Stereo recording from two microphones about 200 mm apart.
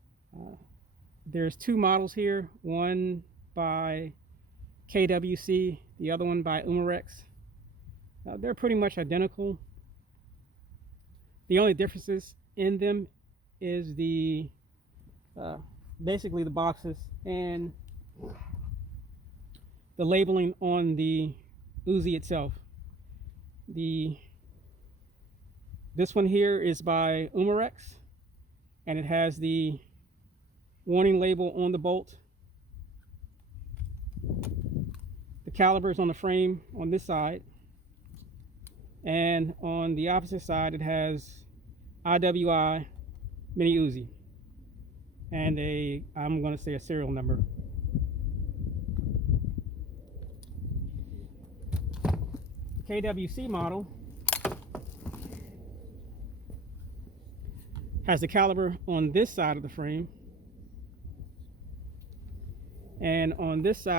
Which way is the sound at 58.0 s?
45° right (ahead or behind).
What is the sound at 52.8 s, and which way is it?
Keys jangling, centre (ahead or behind).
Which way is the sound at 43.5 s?
40° right (ahead or behind).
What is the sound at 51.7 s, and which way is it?
Heart sounds, 5° right (ahead or behind).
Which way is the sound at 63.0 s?
50° right (ahead or behind).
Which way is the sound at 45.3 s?
40° right (ahead or behind).